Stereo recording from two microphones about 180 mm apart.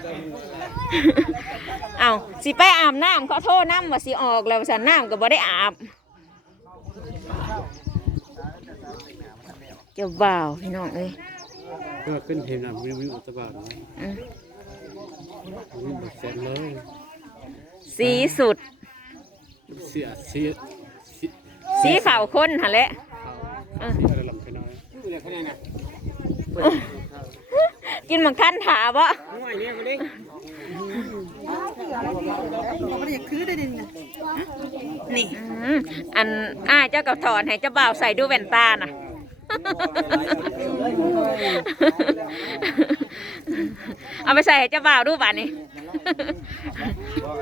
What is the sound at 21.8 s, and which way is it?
A woman's voice, 5° left (ahead or behind).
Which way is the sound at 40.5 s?
20° right (ahead or behind).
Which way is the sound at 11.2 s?
55° right (ahead or behind).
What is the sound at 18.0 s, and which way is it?
Speech, 5° right (ahead or behind).